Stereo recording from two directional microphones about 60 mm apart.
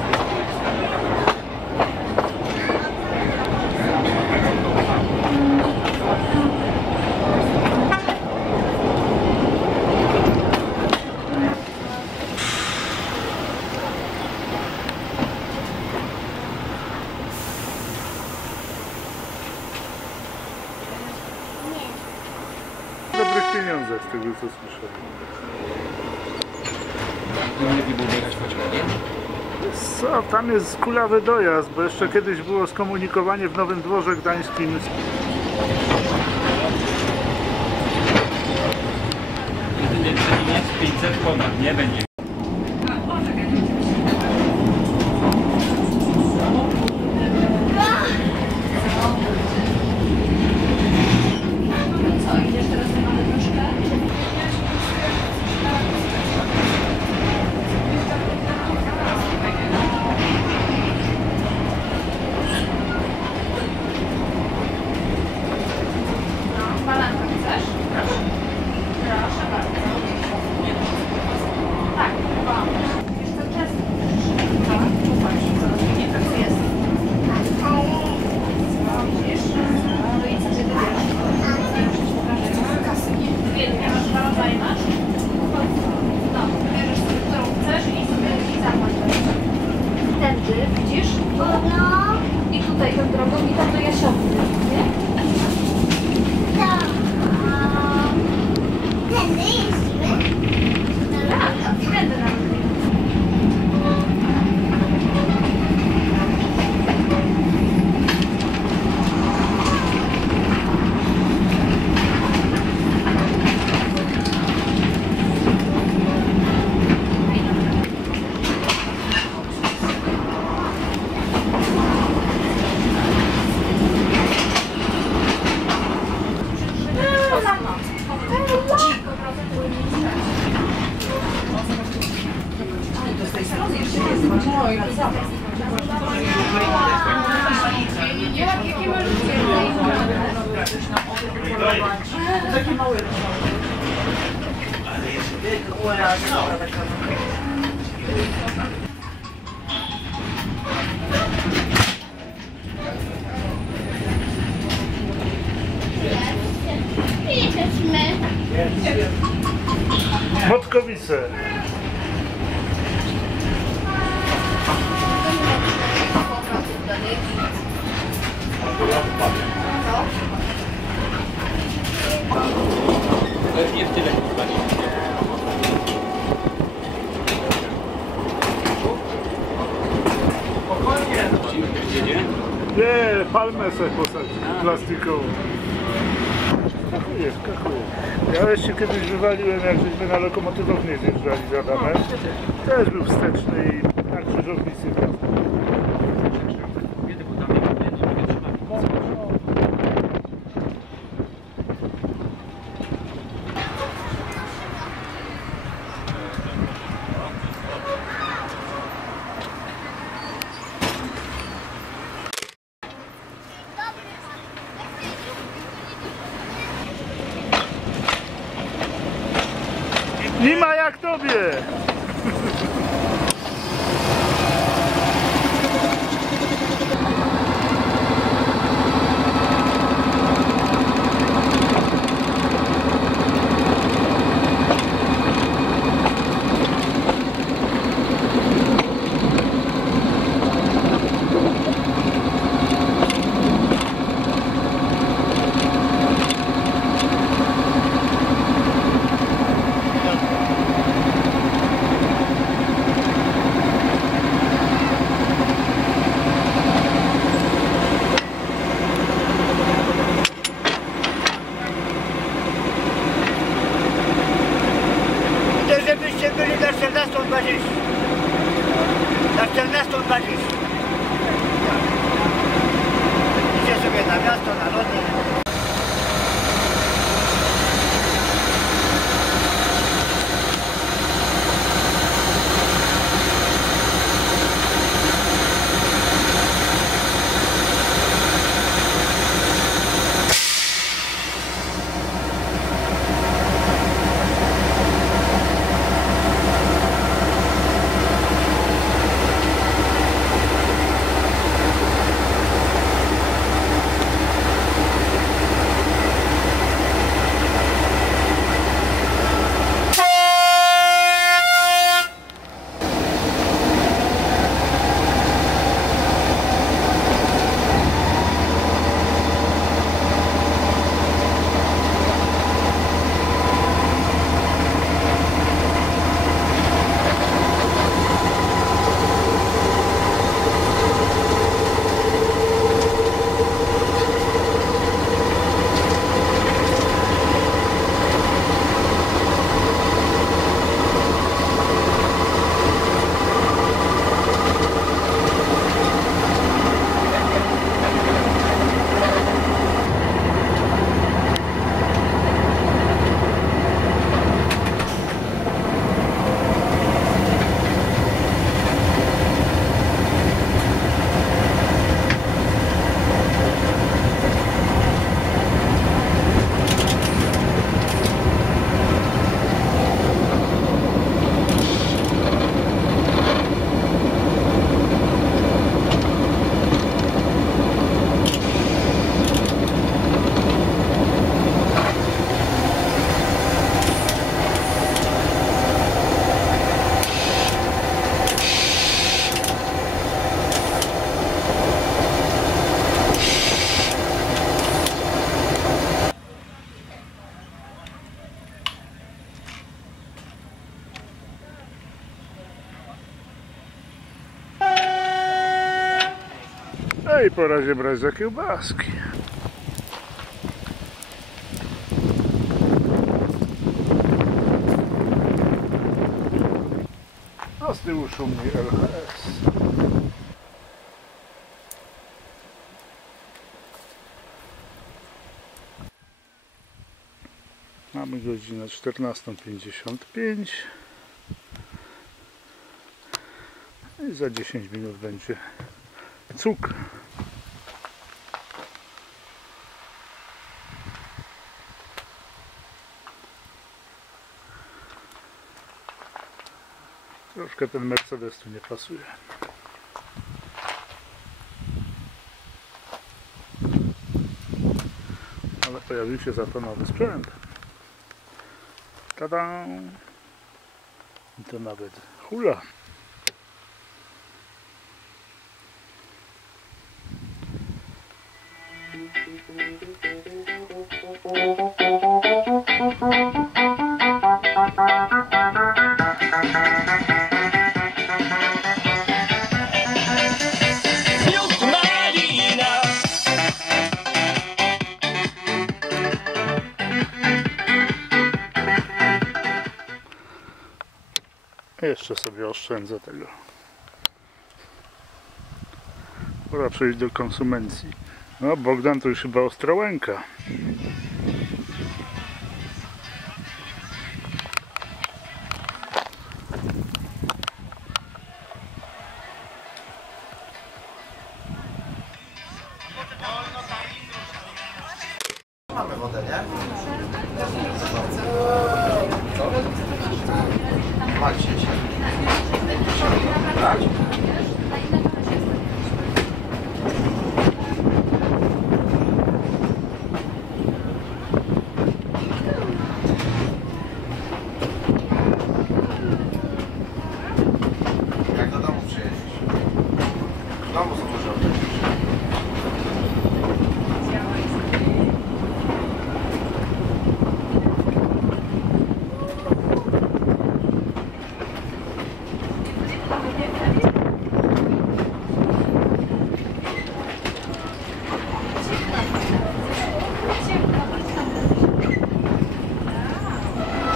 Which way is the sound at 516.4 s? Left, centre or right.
Right.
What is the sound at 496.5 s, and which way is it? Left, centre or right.
Speech, centre.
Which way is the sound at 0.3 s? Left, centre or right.
Right.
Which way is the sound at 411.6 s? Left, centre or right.
Centre.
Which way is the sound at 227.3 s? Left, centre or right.
Centre.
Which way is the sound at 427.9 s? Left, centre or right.
Centre.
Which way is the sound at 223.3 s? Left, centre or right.
Centre.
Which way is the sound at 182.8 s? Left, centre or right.
Right.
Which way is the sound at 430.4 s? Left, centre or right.
Centre.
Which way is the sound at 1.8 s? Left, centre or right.
Centre.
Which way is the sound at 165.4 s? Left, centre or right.
Centre.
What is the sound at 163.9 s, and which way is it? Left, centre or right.
Vehicle, centre.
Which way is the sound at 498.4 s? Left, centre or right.
Centre.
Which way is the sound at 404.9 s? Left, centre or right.
Centre.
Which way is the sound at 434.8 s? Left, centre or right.
Centre.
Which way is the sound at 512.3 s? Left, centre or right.
Centre.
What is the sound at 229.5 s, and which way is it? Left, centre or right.
Sewing machine, centre.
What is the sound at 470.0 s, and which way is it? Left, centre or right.
Music, centre.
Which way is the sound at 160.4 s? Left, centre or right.
Centre.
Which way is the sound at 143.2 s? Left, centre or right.
Centre.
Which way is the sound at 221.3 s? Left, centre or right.
Centre.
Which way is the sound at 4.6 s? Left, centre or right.
Centre.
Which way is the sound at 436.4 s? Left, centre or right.
Centre.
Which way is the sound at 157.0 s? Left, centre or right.
Centre.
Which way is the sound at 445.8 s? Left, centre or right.
Centre.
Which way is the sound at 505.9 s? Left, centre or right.
Centre.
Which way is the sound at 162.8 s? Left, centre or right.
Right.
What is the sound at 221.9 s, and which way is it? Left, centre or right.
Train, centre.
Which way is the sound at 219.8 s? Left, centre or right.
Centre.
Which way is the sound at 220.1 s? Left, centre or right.
Centre.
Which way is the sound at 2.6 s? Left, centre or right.
Right.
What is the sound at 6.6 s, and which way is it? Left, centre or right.
Vehicle, centre.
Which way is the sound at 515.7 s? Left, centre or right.
Right.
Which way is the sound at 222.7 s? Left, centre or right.
Centre.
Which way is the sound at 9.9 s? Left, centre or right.
Right.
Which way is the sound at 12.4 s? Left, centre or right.
Centre.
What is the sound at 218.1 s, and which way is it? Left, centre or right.
Vehicle, centre.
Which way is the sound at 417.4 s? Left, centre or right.
Centre.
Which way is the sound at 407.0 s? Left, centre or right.
Right.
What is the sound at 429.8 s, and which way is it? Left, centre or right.
Speech, centre.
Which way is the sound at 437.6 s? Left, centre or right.
Centre.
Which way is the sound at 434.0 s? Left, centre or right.
Centre.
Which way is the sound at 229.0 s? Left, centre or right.
Centre.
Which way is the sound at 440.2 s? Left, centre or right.
Centre.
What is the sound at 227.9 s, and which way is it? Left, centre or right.
Vehicle, centre.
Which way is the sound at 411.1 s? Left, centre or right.
Centre.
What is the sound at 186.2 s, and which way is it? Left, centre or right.
Vehicle, left.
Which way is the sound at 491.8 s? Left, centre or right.
Centre.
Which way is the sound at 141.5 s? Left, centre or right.
Centre.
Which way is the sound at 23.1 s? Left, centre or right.
Centre.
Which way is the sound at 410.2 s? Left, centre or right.
Centre.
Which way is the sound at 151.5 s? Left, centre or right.
Centre.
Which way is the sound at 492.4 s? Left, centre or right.
Centre.